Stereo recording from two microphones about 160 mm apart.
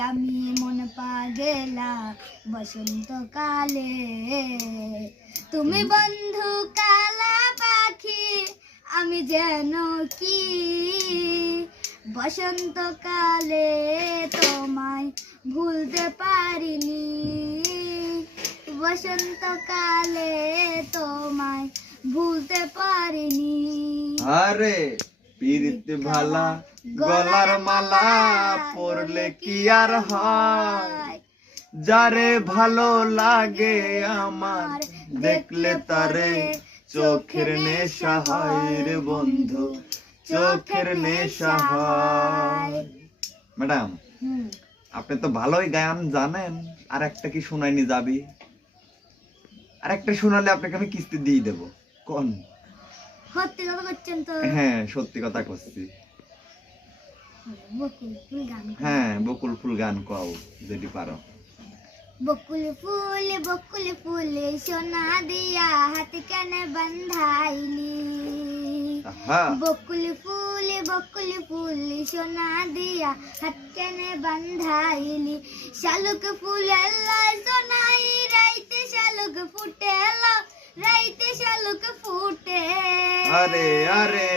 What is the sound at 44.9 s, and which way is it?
Speech, centre (ahead or behind).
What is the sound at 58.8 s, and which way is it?
Speech, 5° right (ahead or behind).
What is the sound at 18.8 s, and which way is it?
Child singing, 15° right (ahead or behind).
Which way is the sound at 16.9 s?
15° right (ahead or behind).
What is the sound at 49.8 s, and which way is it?
Speech, 5° right (ahead or behind).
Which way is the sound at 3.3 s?
15° right (ahead or behind).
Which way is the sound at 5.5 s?
15° right (ahead or behind).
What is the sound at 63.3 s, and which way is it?
Child singing, 10° right (ahead or behind).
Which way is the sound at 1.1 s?
15° right (ahead or behind).